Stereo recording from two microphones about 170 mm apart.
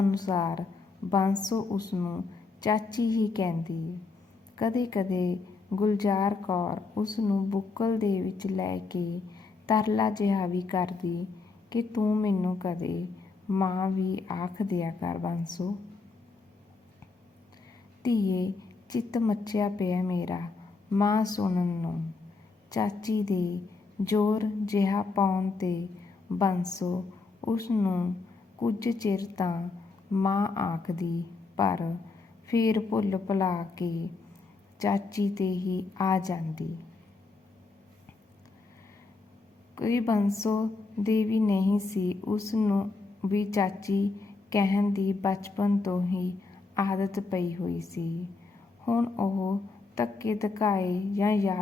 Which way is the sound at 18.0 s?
20° left (ahead or behind).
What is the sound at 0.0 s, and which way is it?
A woman's voice, 20° left (ahead or behind).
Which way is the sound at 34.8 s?
20° left (ahead or behind).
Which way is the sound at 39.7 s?
20° left (ahead or behind).